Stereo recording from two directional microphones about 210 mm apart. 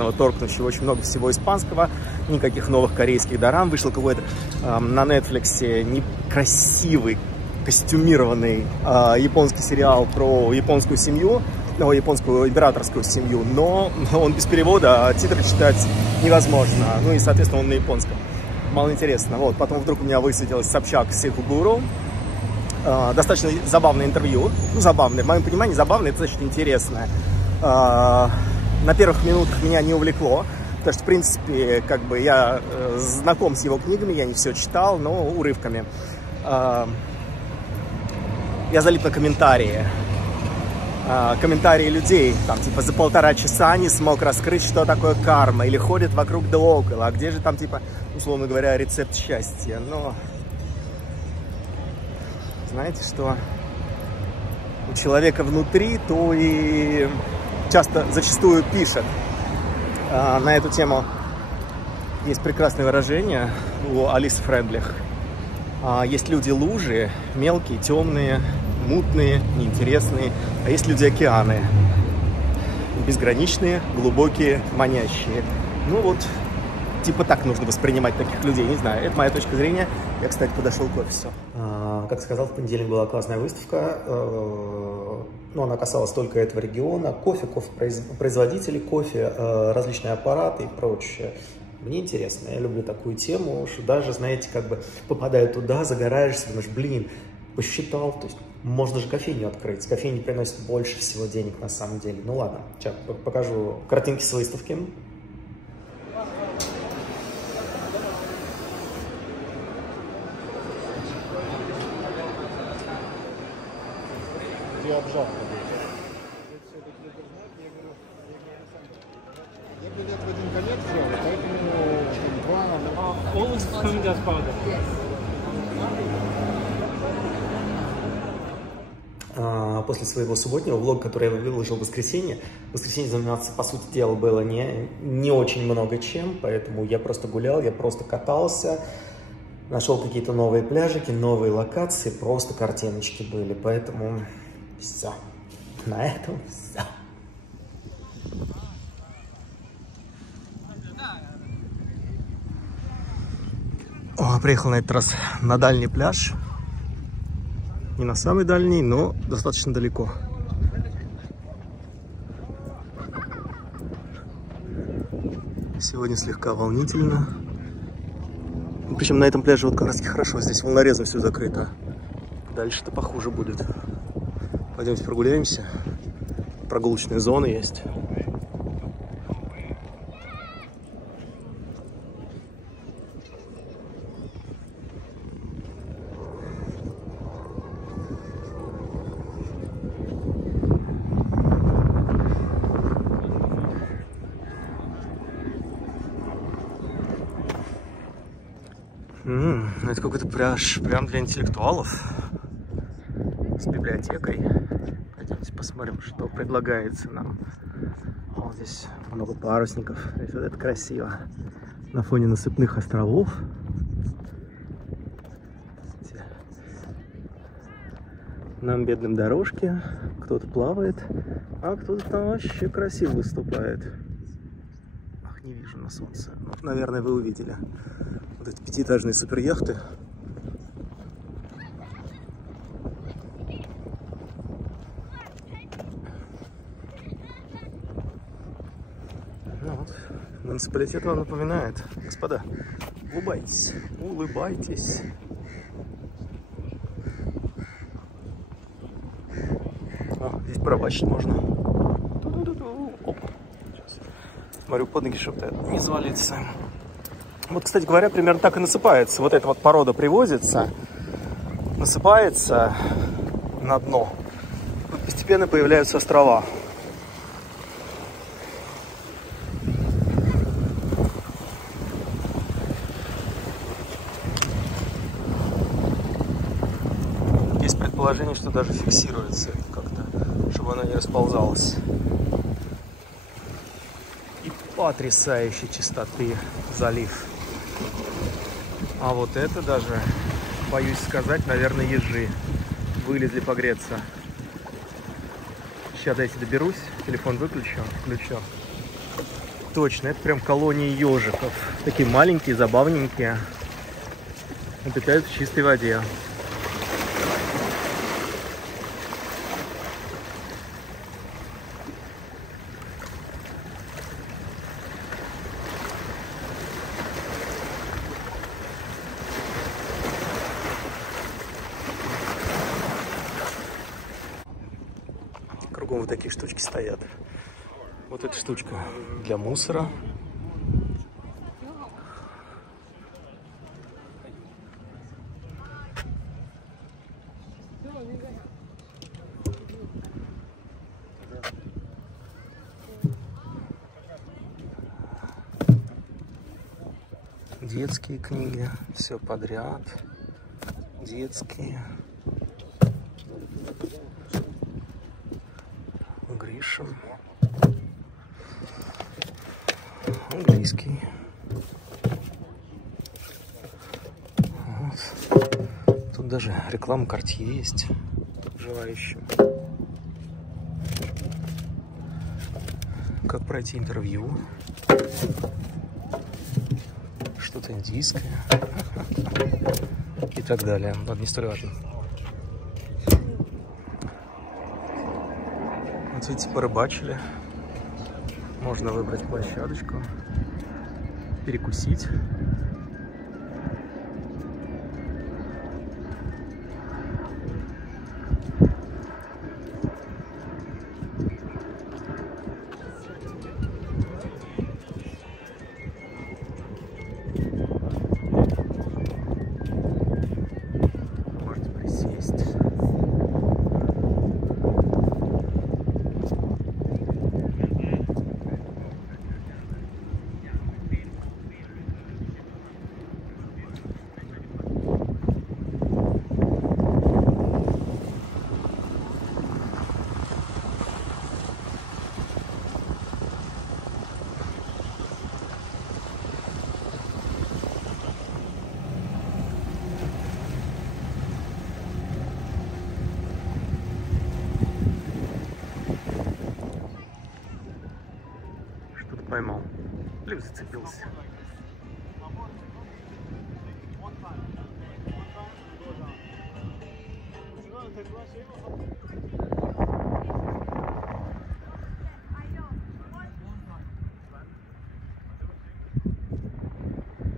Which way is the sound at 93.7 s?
10° left (ahead or behind).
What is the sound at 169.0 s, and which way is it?
Speech, 10° right (ahead or behind).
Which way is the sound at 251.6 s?
25° left (ahead or behind).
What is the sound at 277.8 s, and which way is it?
Speech, 5° right (ahead or behind).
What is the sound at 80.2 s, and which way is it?
Speech, 15° right (ahead or behind).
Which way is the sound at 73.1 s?
5° left (ahead or behind).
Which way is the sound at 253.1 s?
5° right (ahead or behind).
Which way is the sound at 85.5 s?
15° left (ahead or behind).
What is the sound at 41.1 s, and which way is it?
Speech, 10° left (ahead or behind).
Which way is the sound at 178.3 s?
5° right (ahead or behind).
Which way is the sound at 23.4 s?
5° left (ahead or behind).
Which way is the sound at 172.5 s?
5° right (ahead or behind).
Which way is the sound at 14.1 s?
5° left (ahead or behind).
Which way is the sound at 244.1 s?
10° right (ahead or behind).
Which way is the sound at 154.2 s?
15° right (ahead or behind).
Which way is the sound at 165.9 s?
15° right (ahead or behind).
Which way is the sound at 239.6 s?
5° right (ahead or behind).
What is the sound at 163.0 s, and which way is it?
Fowl, 20° right (ahead or behind).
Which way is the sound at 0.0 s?
10° left (ahead or behind).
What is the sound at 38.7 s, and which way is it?
Speech, 10° left (ahead or behind).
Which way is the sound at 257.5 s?
15° right (ahead or behind).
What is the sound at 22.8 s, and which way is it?
Speech, 15° left (ahead or behind).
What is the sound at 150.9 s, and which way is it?
Vehicle, 20° left (ahead or behind).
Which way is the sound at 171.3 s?
25° right (ahead or behind).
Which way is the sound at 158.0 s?
15° right (ahead or behind).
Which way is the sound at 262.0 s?
15° right (ahead or behind).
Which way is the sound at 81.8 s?
10° left (ahead or behind).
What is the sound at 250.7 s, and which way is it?
Speech, centre (ahead or behind).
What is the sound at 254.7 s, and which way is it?
Speech, 10° right (ahead or behind).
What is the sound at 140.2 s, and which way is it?
A man's voice, 10° left (ahead or behind).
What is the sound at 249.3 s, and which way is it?
Crow, 30° left (ahead or behind).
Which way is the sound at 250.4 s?
15° right (ahead or behind).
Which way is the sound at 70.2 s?
Centre (ahead or behind).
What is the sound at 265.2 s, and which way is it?
Speech, 15° right (ahead or behind).